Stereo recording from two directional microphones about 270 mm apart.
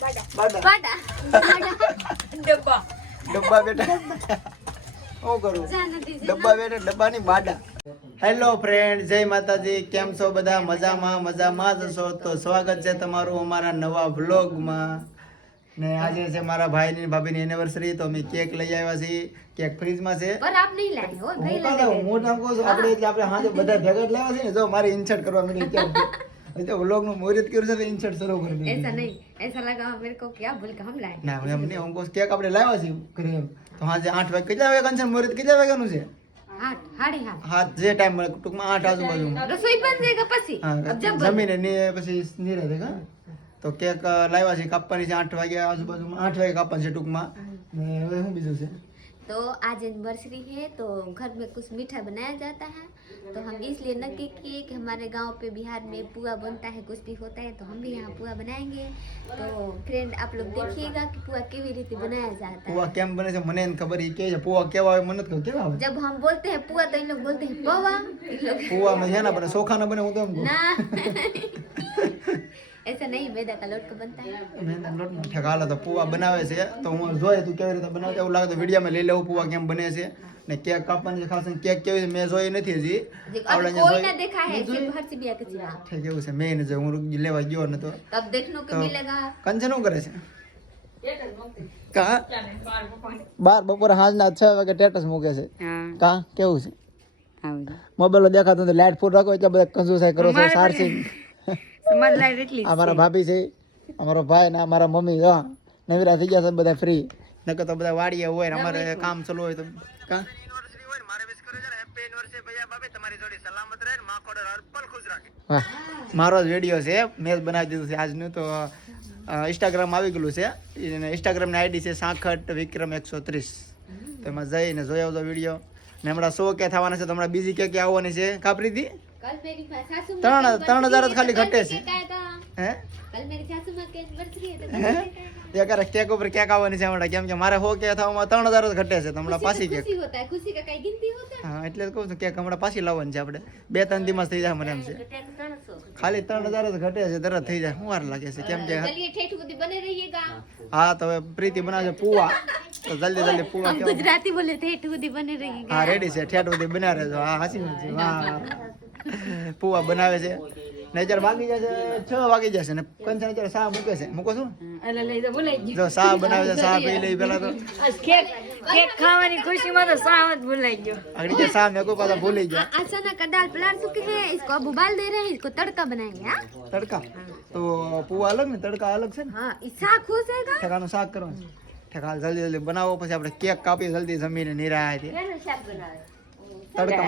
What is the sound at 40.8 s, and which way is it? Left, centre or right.
A man's voice, centre.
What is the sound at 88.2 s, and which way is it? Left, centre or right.
Speech, right.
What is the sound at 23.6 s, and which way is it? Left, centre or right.
A man's voice, centre.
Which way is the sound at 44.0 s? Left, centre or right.
Centre.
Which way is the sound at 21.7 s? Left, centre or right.
Centre.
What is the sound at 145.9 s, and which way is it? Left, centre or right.
A man's voice, centre.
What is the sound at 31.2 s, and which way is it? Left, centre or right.
A man's voice, centre.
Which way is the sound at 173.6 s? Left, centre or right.
Centre.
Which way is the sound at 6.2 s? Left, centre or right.
Centre.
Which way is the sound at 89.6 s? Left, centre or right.
Centre.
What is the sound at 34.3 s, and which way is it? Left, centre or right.
A man's voice, centre.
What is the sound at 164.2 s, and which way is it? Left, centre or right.
A woman's voice, centre.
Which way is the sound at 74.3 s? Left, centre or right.
Centre.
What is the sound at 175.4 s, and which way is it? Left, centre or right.
A woman's voice, centre.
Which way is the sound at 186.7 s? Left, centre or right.
Centre.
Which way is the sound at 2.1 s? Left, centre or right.
Centre.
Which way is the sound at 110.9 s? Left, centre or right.
Centre.